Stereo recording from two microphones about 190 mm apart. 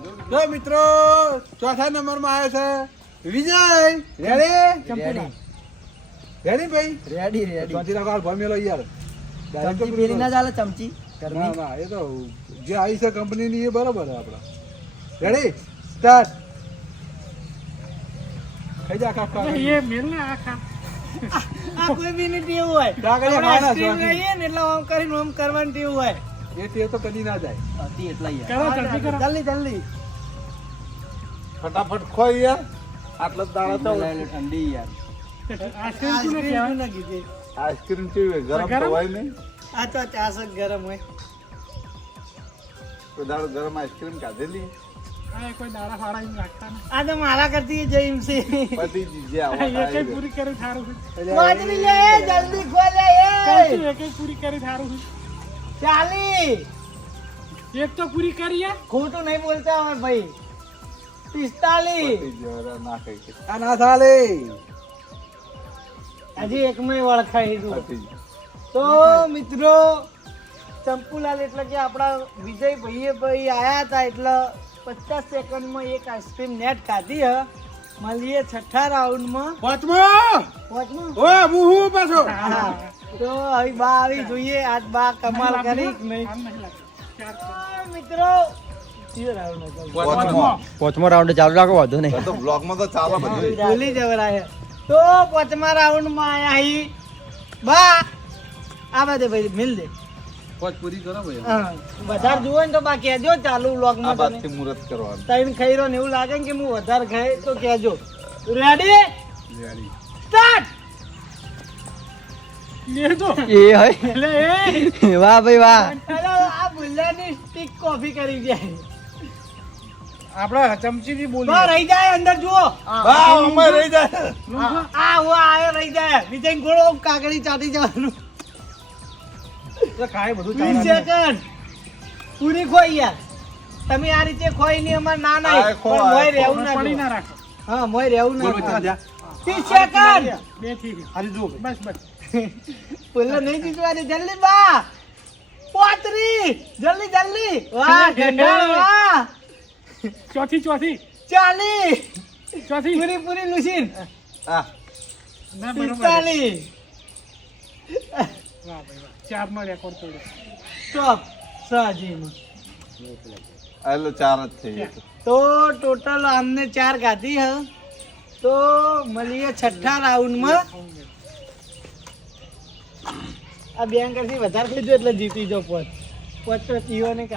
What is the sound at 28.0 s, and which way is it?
Speech, centre (ahead or behind).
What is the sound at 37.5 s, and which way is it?
Speech, 5° left (ahead or behind).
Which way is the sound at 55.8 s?
15° right (ahead or behind).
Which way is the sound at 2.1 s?
15° right (ahead or behind).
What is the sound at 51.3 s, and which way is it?
Speech, 20° right (ahead or behind).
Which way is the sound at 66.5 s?
15° right (ahead or behind).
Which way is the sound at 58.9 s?
20° right (ahead or behind).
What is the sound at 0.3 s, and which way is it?
Speech, 15° right (ahead or behind).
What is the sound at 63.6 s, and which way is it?
A man's voice, 15° right (ahead or behind).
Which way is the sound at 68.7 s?
20° right (ahead or behind).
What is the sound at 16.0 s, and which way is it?
Speech, 20° right (ahead or behind).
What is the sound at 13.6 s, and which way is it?
A man's voice, 20° right (ahead or behind).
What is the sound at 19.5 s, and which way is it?
Speech, centre (ahead or behind).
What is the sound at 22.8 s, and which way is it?
Speech, 10° right (ahead or behind).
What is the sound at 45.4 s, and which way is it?
A man's voice, centre (ahead or behind).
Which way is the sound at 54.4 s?
Centre (ahead or behind).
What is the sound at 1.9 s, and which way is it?
Speech, 35° right (ahead or behind).